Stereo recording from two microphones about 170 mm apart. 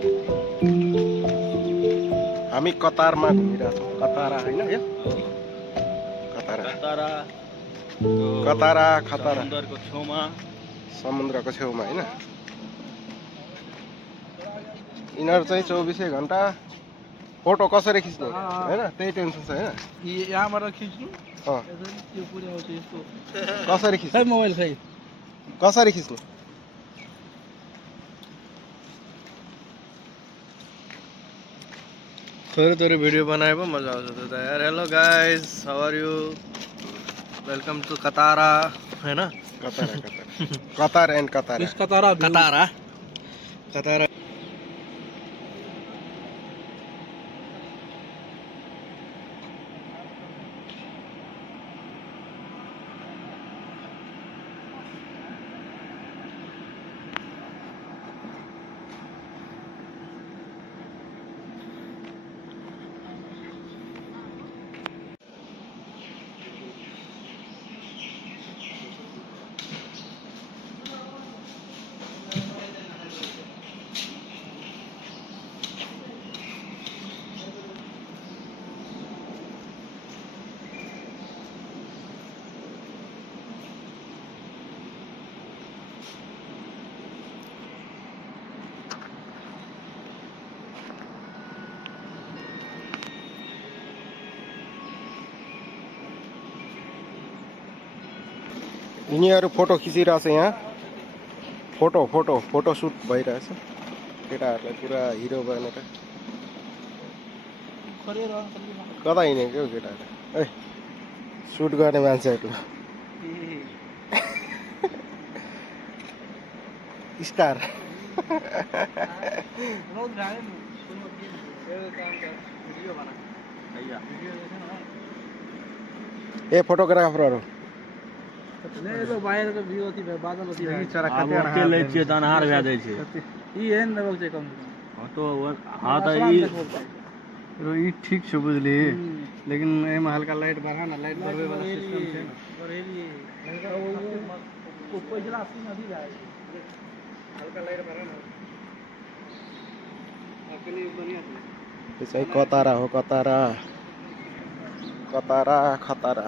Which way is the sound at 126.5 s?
30° right (ahead or behind).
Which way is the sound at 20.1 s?
30° right (ahead or behind).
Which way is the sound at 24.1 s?
65° right (ahead or behind).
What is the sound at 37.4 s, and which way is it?
Speech, 10° right (ahead or behind).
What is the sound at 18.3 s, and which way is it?
Speech, 5° right (ahead or behind).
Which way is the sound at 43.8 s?
65° right (ahead or behind).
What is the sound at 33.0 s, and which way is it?
A man's voice, 40° right (ahead or behind).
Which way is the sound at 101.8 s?
5° right (ahead or behind).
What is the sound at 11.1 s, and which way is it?
Speech, 5° left (ahead or behind).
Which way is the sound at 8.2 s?
Centre (ahead or behind).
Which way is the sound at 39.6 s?
5° left (ahead or behind).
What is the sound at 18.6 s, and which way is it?
Speech, 10° left (ahead or behind).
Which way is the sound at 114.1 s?
25° right (ahead or behind).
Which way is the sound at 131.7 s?
60° right (ahead or behind).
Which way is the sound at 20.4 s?
15° right (ahead or behind).